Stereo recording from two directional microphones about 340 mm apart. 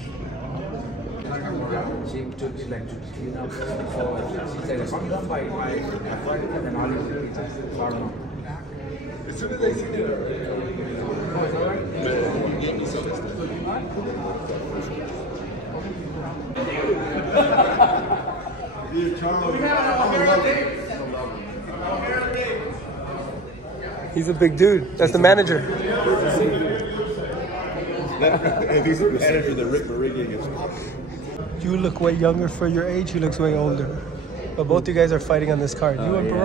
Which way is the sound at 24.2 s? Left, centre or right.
Centre.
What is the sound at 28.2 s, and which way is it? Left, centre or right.
A man's voice, left.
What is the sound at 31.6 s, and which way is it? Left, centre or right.
A man's voice, centre.